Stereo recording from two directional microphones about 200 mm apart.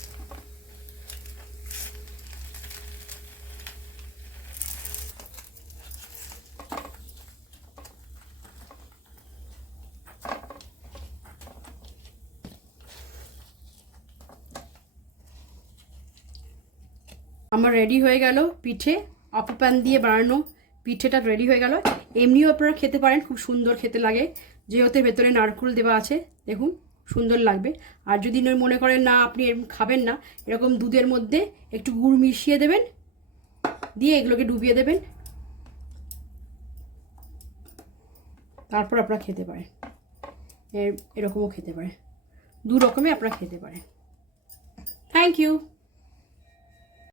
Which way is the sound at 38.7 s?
35° right (ahead or behind).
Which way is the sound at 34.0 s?
45° right (ahead or behind).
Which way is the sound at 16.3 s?
5° left (ahead or behind).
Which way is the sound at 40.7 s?
40° right (ahead or behind).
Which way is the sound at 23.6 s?
45° right (ahead or behind).